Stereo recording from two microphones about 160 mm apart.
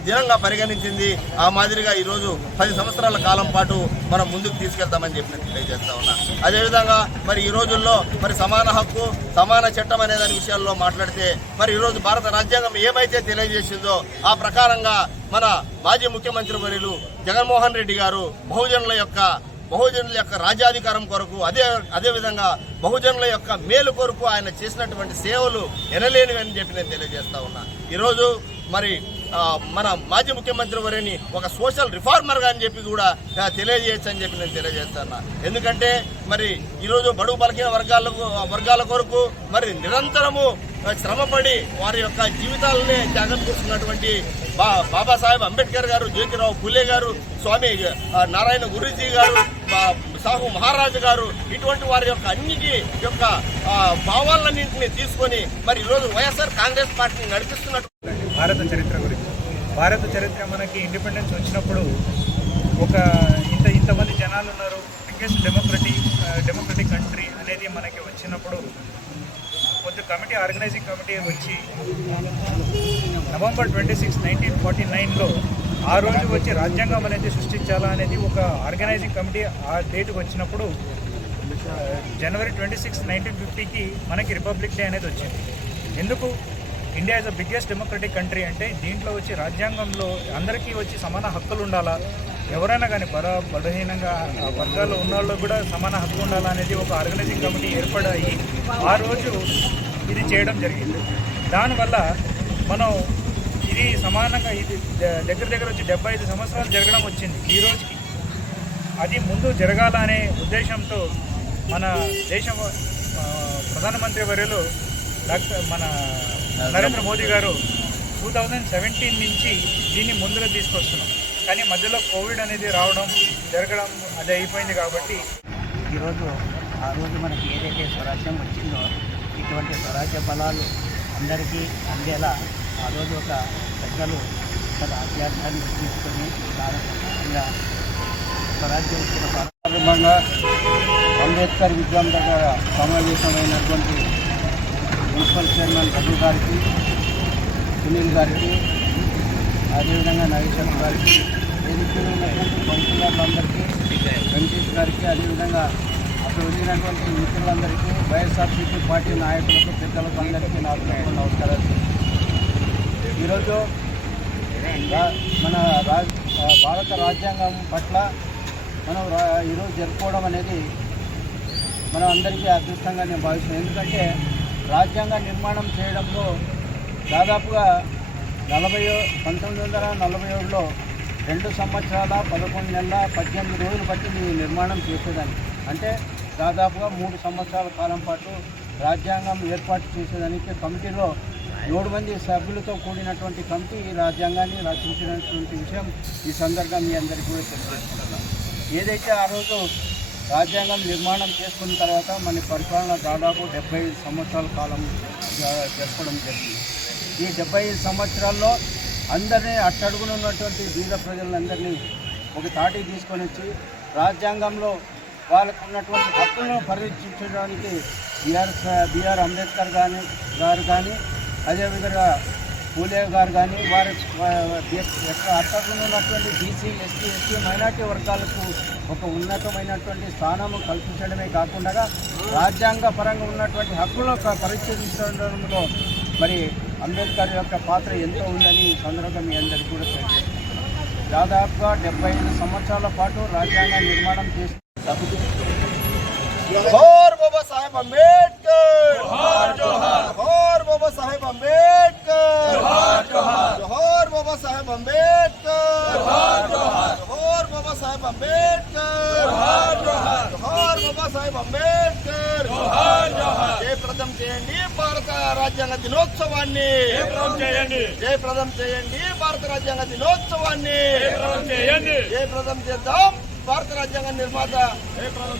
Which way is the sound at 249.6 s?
Centre (ahead or behind).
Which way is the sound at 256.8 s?
35° left (ahead or behind).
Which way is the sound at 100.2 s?
5° left (ahead or behind).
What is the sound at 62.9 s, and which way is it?
Speech, 10° left (ahead or behind).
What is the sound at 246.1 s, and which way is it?
Music, 80° right.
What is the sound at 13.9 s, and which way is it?
A man's voice, 5° left (ahead or behind).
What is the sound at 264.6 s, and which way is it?
Speech, centre (ahead or behind).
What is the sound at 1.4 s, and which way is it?
A man's voice, 10° left (ahead or behind).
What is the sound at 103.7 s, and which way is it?
Speech, 10° left (ahead or behind).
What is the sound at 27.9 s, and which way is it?
A man's voice, 5° left (ahead or behind).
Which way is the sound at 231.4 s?
20° left (ahead or behind).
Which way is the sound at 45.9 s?
5° left (ahead or behind).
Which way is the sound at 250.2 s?
15° left (ahead or behind).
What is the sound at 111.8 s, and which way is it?
Speech, 5° left (ahead or behind).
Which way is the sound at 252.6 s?
15° left (ahead or behind).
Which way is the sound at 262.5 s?
Centre (ahead or behind).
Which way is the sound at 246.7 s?
Centre (ahead or behind).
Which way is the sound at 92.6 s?
5° left (ahead or behind).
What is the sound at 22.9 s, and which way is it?
Speech, 10° left (ahead or behind).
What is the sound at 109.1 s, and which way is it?
Speech, 5° left (ahead or behind).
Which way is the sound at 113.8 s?
5° left (ahead or behind).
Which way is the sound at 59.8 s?
20° left (ahead or behind).